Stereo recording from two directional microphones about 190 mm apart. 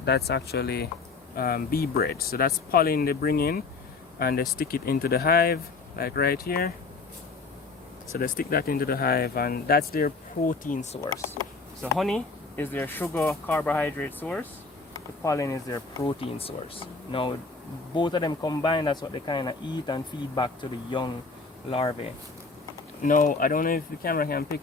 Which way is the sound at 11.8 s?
Centre (ahead or behind).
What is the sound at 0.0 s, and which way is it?
Speech, 60° left (ahead or behind).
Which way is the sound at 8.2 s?
50° left (ahead or behind).